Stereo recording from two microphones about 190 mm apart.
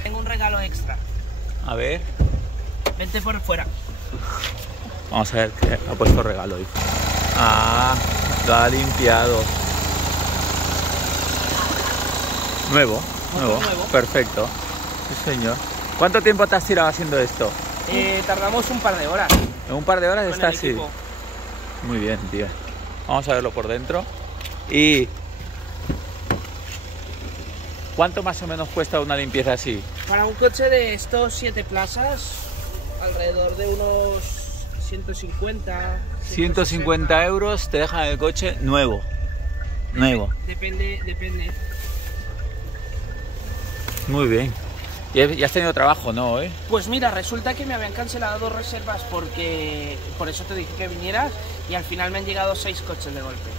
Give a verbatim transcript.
Tengo un regalo extra. A ver. Vente por fuera. Vamos a ver qué ha puesto regalo hoy. Ah, lo ha limpiado. Nuevo, nuevo, nuevo. Perfecto. Sí, señor. ¿Cuánto tiempo te has tirado haciendo esto? Eh, tardamos un par de horas. ¿En un par de horas está así? Muy bien, tío. Vamos a verlo por dentro. Y... ¿cuánto más o menos cuesta una limpieza así? Para un coche de estos siete plazas, alrededor de unos ciento cincuenta. ciento cincuenta euros te dejan el coche nuevo. Nuevo. Depende, depende. Muy bien. ¿Y has tenido trabajo, no? ¿Eh? Pues mira, resulta que me habían cancelado dos reservas porque por eso te dije que vinieras y al final me han llegado seis coches de golpe.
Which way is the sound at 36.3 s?
10° left (ahead or behind).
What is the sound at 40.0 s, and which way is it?
Speech, 5° left (ahead or behind).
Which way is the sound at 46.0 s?
30° left (ahead or behind).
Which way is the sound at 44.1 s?
5° left (ahead or behind).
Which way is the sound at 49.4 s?
25° left (ahead or behind).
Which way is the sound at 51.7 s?
25° left (ahead or behind).